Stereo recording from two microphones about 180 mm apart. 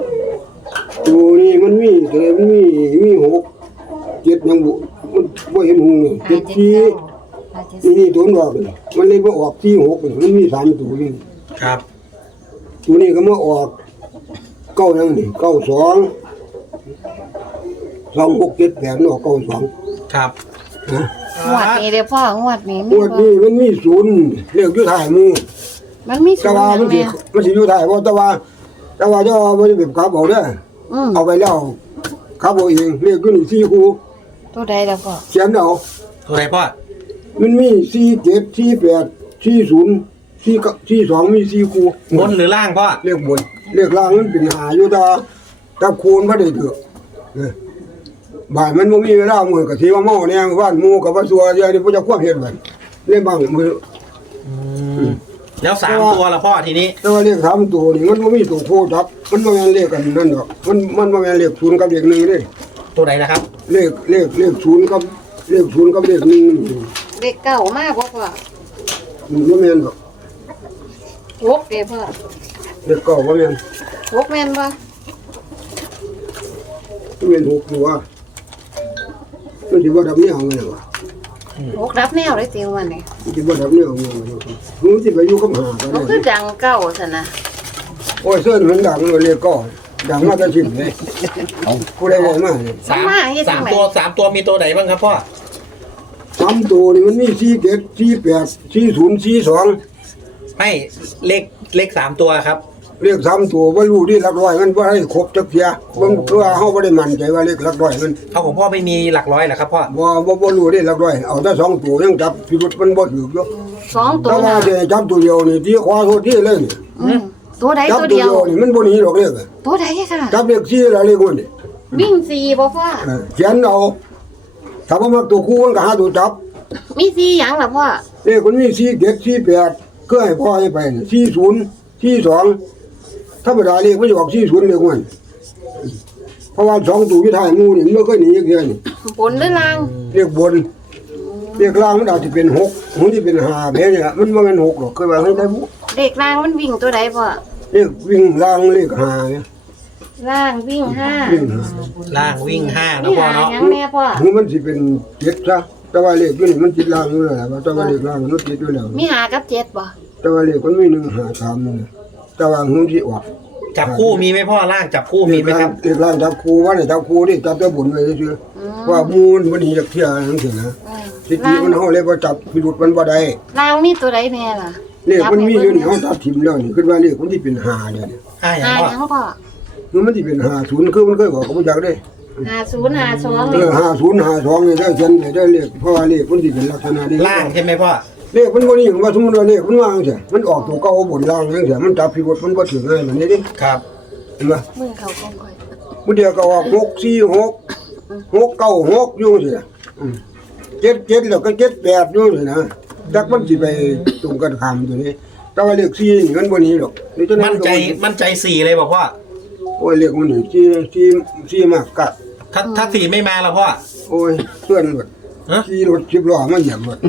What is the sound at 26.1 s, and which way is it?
Speech, 10° right (ahead or behind).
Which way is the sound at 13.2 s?
10° right (ahead or behind).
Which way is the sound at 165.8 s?
10° right (ahead or behind).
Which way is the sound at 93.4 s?
60° right (ahead or behind).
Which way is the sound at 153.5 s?
10° left (ahead or behind).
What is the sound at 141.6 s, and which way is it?
Speech, 5° right (ahead or behind).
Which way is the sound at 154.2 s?
5° right (ahead or behind).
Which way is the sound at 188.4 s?
Centre (ahead or behind).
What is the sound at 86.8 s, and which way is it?
Speech, 10° right (ahead or behind).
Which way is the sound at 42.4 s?
60° right (ahead or behind).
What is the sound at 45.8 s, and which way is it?
A man's voice, 5° right (ahead or behind).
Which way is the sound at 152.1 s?
65° right (ahead or behind).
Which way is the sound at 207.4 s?
60° right (ahead or behind).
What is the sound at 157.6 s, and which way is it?
A man's voice, 10° right (ahead or behind).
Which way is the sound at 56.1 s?
70° right (ahead or behind).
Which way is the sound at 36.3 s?
60° right (ahead or behind).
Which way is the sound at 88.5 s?
10° right (ahead or behind).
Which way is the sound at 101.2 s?
65° right (ahead or behind).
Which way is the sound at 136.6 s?
10° right (ahead or behind).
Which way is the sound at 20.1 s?
65° right (ahead or behind).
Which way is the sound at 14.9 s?
15° right (ahead or behind).